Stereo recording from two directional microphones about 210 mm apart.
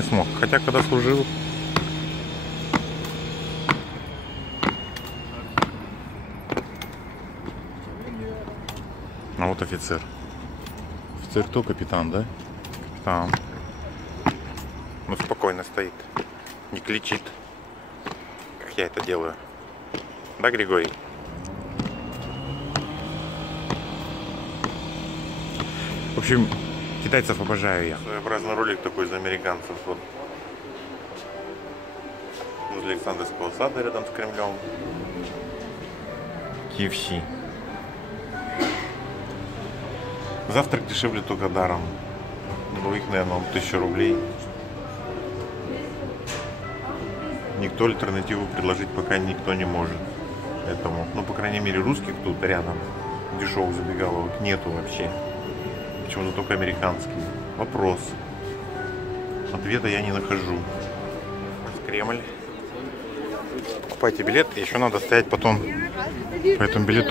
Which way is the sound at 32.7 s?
10° right (ahead or behind).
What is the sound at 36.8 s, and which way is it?
A man's voice, 5° left (ahead or behind).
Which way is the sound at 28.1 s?
5° right (ahead or behind).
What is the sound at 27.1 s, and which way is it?
Speech, 15° left (ahead or behind).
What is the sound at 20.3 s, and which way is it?
Speech, 5° left (ahead or behind).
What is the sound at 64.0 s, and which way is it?
Speech, 15° left (ahead or behind).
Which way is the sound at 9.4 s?
Centre (ahead or behind).